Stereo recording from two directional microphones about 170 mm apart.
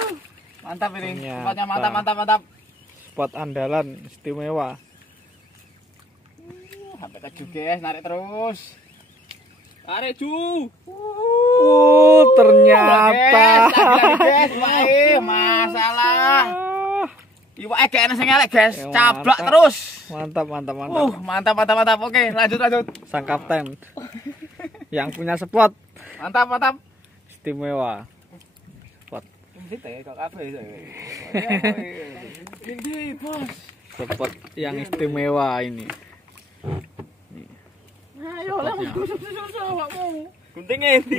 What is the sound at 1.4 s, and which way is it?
Speech, 10° left (ahead or behind).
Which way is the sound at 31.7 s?
Centre (ahead or behind).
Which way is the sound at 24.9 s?
5° right (ahead or behind).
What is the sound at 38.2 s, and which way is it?
Speech, 15° right (ahead or behind).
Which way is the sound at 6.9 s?
15° left (ahead or behind).